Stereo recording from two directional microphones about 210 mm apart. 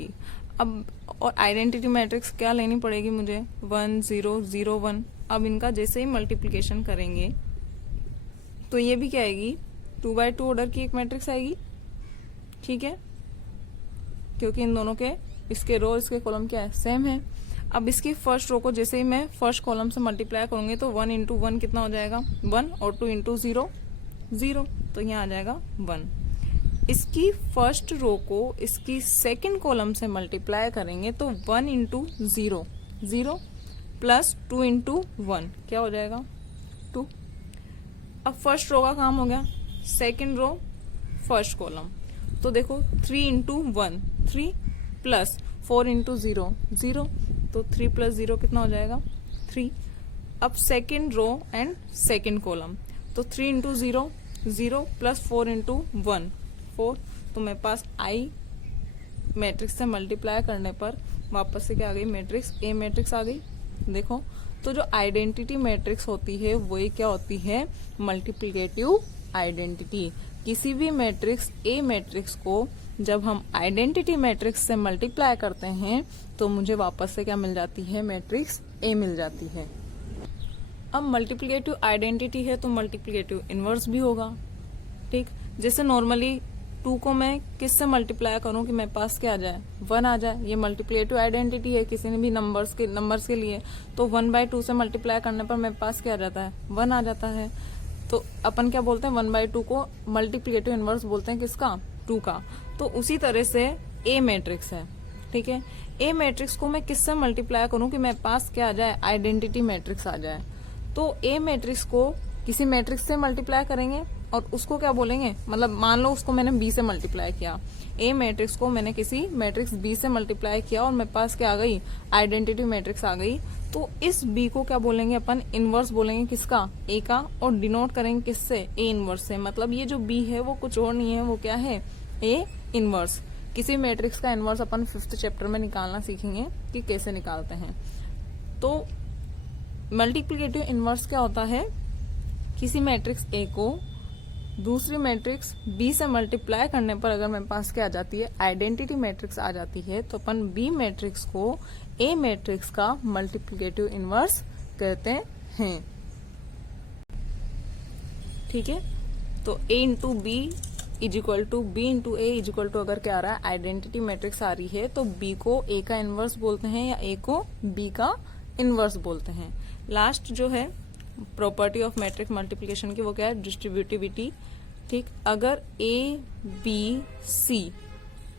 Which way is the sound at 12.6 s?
30° left (ahead or behind).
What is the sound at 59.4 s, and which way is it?
A woman's voice, 30° left (ahead or behind).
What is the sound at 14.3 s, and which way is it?
A woman's voice, 30° left (ahead or behind).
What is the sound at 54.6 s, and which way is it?
A woman's voice, 35° left (ahead or behind).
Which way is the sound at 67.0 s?
25° left (ahead or behind).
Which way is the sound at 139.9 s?
30° left (ahead or behind).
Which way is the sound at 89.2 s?
25° left (ahead or behind).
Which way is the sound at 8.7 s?
35° left (ahead or behind).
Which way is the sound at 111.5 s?
25° left (ahead or behind).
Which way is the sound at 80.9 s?
25° left (ahead or behind).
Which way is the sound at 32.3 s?
20° left (ahead or behind).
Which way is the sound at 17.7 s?
35° left (ahead or behind).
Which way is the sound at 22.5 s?
35° left (ahead or behind).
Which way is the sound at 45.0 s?
35° left (ahead or behind).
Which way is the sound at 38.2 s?
40° left (ahead or behind).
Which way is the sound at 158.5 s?
25° left (ahead or behind).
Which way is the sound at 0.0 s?
35° left (ahead or behind).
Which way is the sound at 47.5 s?
35° left (ahead or behind).